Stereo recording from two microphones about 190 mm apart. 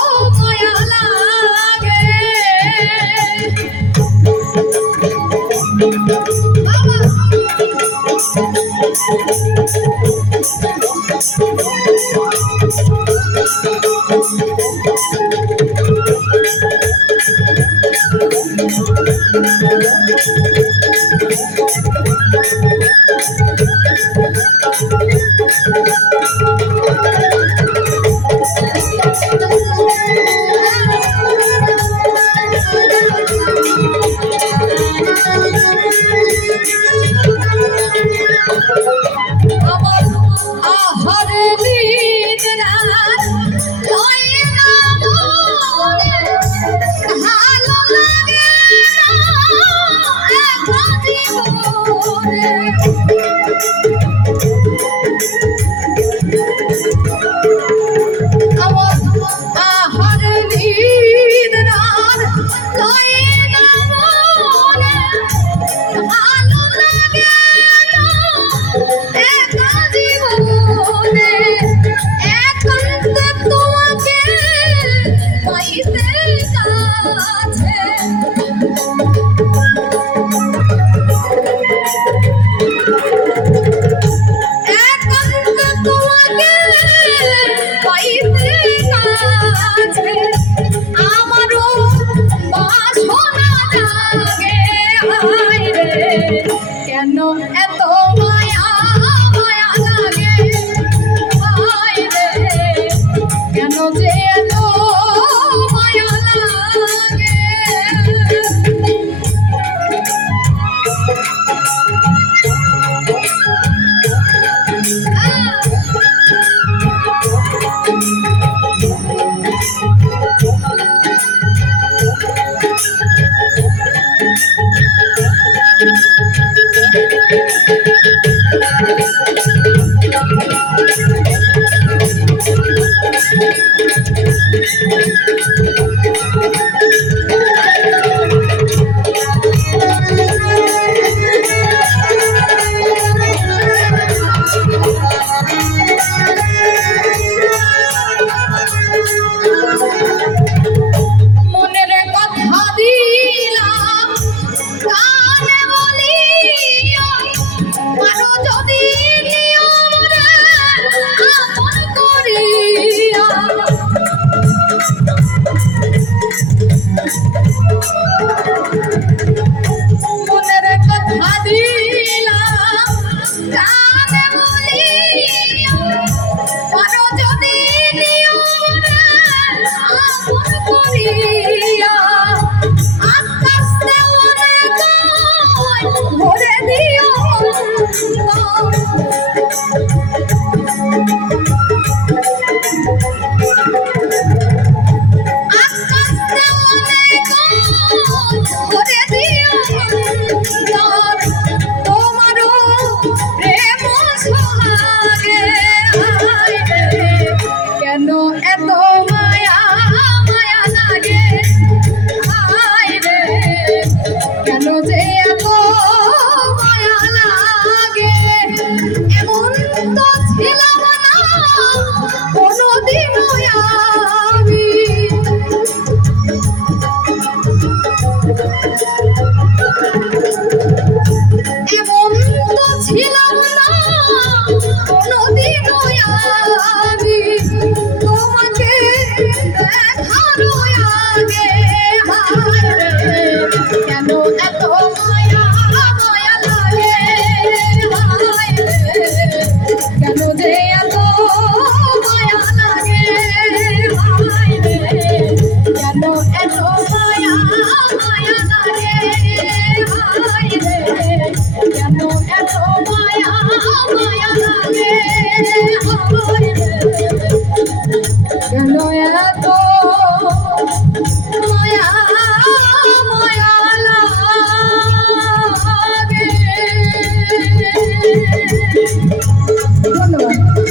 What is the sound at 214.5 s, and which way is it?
Music, 35° right (ahead or behind).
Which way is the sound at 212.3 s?
35° right (ahead or behind).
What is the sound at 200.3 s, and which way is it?
Music, 35° right (ahead or behind).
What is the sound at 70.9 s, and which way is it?
Music, 55° right (ahead or behind).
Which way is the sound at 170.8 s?
35° right (ahead or behind).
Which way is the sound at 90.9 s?
35° right (ahead or behind).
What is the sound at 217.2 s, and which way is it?
Music, 35° right (ahead or behind).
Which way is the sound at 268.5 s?
35° right (ahead or behind).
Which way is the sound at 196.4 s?
35° right (ahead or behind).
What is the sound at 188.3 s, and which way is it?
Music, 30° right (ahead or behind).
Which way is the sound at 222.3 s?
35° right (ahead or behind).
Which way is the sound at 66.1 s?
35° right (ahead or behind).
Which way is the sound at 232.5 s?
35° right (ahead or behind).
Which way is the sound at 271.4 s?
35° right (ahead or behind).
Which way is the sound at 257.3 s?
40° right (ahead or behind).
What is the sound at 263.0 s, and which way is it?
Music, 30° right (ahead or behind).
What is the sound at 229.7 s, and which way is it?
Music, 30° right (ahead or behind).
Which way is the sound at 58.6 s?
35° right (ahead or behind).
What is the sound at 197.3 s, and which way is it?
Child singing, 35° right (ahead or behind).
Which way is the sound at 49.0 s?
35° right (ahead or behind).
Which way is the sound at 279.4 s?
35° right (ahead or behind).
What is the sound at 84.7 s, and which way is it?
Music, 35° right (ahead or behind).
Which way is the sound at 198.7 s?
40° right (ahead or behind).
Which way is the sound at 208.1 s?
35° right (ahead or behind).